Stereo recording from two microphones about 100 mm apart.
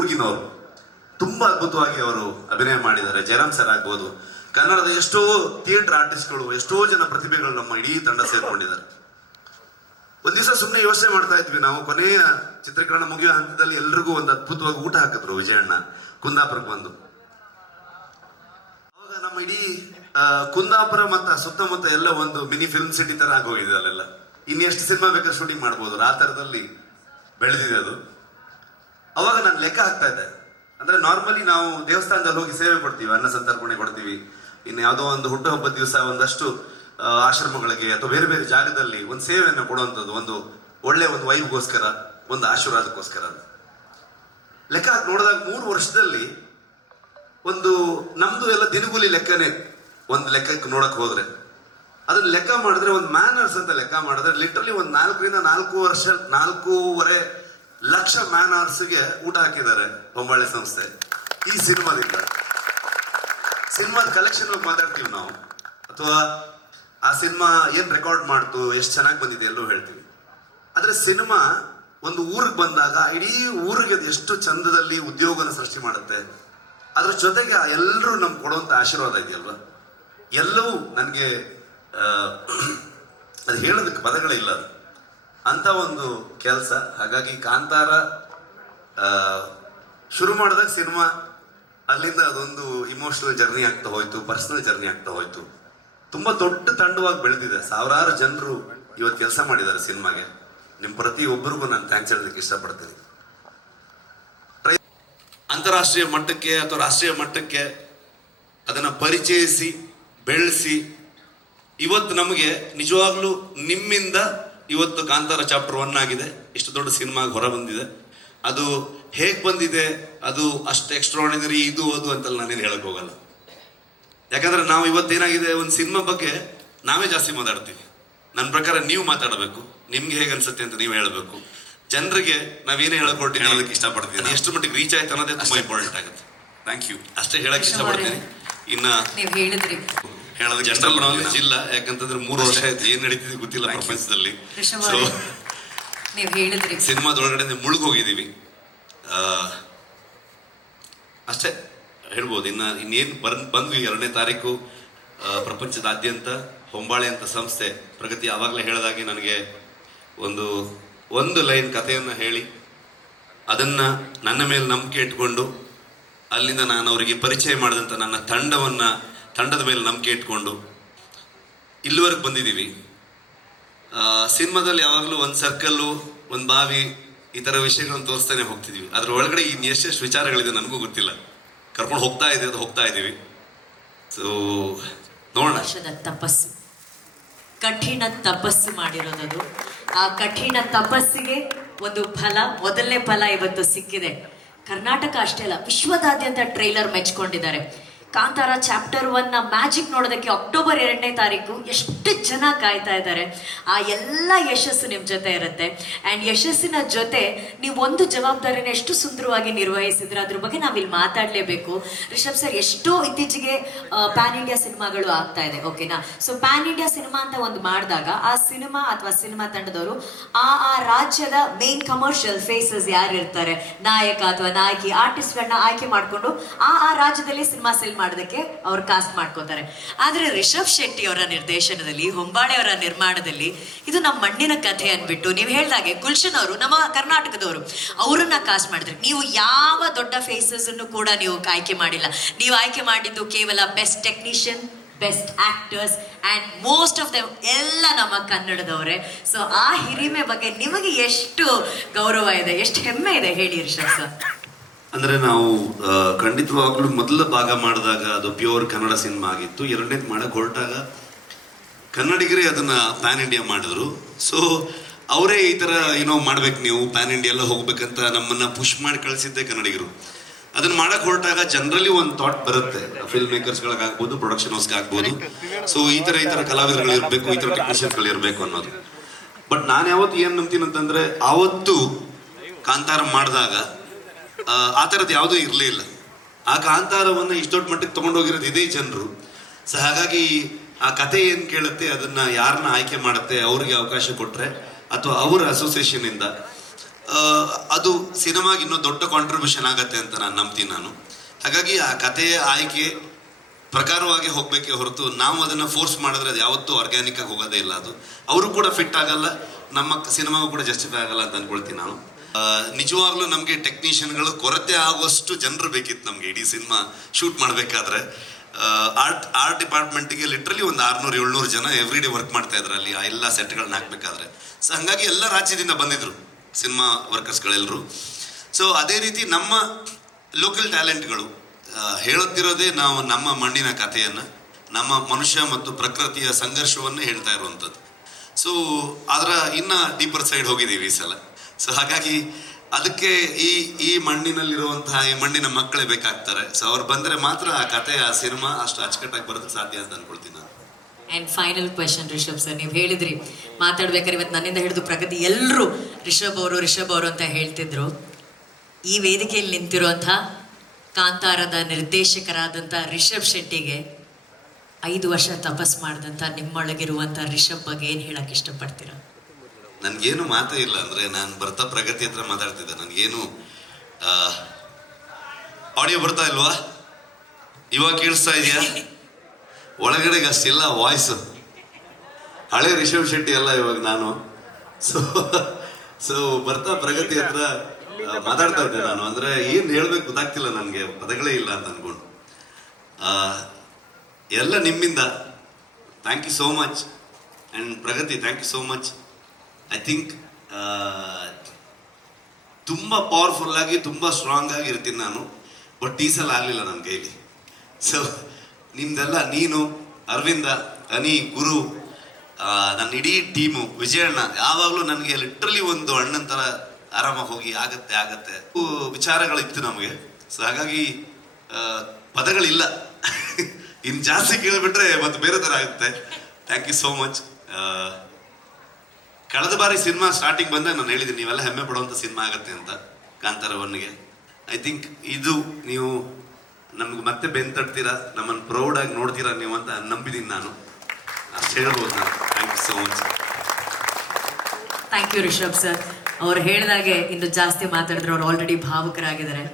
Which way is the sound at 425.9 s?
Centre (ahead or behind).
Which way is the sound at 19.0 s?
35° left (ahead or behind).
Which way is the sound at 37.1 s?
40° left (ahead or behind).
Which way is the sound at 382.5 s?
Centre (ahead or behind).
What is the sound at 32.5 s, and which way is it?
A man's voice, 20° left (ahead or behind).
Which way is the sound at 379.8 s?
Centre (ahead or behind).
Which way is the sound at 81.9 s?
35° left (ahead or behind).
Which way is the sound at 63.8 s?
35° left (ahead or behind).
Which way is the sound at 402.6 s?
Centre (ahead or behind).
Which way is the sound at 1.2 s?
25° left (ahead or behind).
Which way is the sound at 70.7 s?
35° left (ahead or behind).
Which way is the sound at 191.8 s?
Centre (ahead or behind).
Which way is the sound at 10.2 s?
35° left (ahead or behind).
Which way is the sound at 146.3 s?
5° left (ahead or behind).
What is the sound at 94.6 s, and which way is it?
A man's voice, 35° left (ahead or behind).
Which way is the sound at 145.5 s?
Centre (ahead or behind).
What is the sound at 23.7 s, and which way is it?
A man's voice, 35° left (ahead or behind).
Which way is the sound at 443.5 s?
10° right (ahead or behind).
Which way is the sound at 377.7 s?
Centre (ahead or behind).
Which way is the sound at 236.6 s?
Centre (ahead or behind).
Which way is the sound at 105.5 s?
5° left (ahead or behind).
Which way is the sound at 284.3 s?
Centre (ahead or behind).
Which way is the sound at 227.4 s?
15° left (ahead or behind).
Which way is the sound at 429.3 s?
Centre (ahead or behind).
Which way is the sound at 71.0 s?
35° left (ahead or behind).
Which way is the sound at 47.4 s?
35° left (ahead or behind).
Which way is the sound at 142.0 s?
5° left (ahead or behind).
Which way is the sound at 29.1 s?
35° left (ahead or behind).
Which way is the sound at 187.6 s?
Centre (ahead or behind).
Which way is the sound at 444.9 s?
5° right (ahead or behind).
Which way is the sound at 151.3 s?
5° left (ahead or behind).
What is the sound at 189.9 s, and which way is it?
A woman's voice, centre (ahead or behind).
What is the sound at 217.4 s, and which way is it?
A woman's voice, 10° left (ahead or behind).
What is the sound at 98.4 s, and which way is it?
A man's voice, 50° left (ahead or behind).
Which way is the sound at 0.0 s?
25° left (ahead or behind).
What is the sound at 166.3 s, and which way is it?
A man's voice, 10° left (ahead or behind).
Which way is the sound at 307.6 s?
Centre (ahead or behind).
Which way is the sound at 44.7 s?
35° left (ahead or behind).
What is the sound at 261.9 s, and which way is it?
A man's voice, centre (ahead or behind).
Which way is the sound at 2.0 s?
35° left (ahead or behind).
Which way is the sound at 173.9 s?
10° left (ahead or behind).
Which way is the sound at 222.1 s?
15° left (ahead or behind).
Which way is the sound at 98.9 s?
40° left (ahead or behind).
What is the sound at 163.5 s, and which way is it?
A man's voice, 10° left (ahead or behind).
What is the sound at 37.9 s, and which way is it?
A man's voice, 40° left (ahead or behind).